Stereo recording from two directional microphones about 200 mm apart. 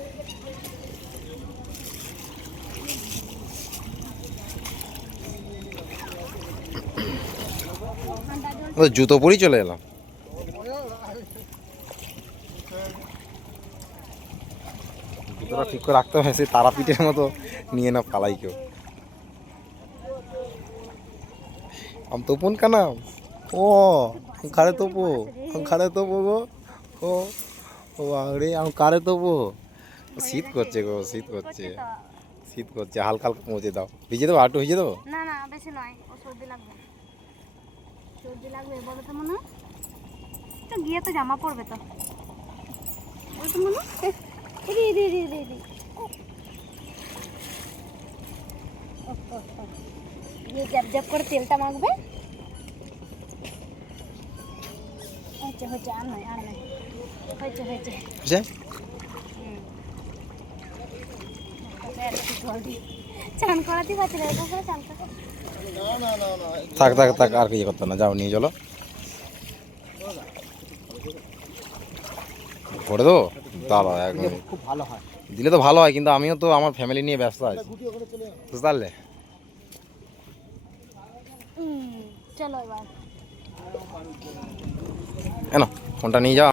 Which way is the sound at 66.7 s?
15° right (ahead or behind).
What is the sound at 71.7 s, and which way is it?
Boat, 25° left (ahead or behind).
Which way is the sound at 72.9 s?
Centre (ahead or behind).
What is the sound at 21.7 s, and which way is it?
Speech, 5° right (ahead or behind).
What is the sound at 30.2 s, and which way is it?
Speech, 5° right (ahead or behind).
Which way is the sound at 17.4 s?
Centre (ahead or behind).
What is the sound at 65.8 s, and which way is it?
Speech, 40° left (ahead or behind).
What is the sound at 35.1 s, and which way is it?
Speech, 10° right (ahead or behind).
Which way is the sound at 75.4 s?
5° right (ahead or behind).